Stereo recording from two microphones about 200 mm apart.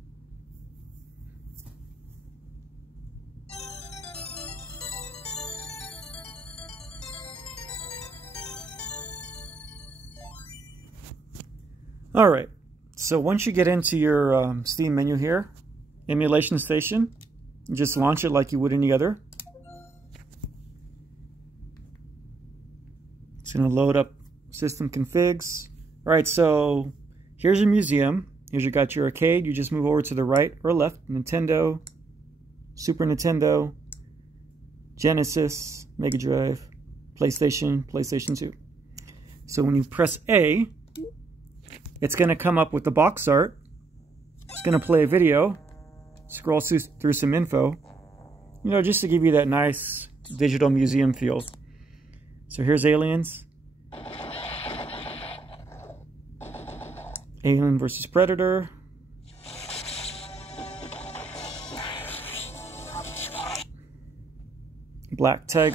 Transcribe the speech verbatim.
All right, so once you get into your um, Steam menu here, Emulation Station, you just launch it like you would any other. It's going to load up system configs. All right, so here's your museum. Here's you got your arcade. You just move over to the right or left. Nintendo, Super Nintendo, Genesis, Mega Drive, PlayStation, PlayStation two. So when you press A, it's going to come up with the box art. It's going to play a video, scroll through some info, you know, just to give you that nice digital museum feel. So here's Aliens. Alien versus Predator. Black Tiger.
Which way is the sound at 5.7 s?
15° left (ahead or behind).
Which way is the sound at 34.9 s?
15° right (ahead or behind).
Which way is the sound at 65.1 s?
15° right (ahead or behind).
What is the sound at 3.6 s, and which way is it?
Music, 15° left (ahead or behind).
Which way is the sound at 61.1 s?
10° left (ahead or behind).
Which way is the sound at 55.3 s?
25° left (ahead or behind).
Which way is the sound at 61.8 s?
25° left (ahead or behind).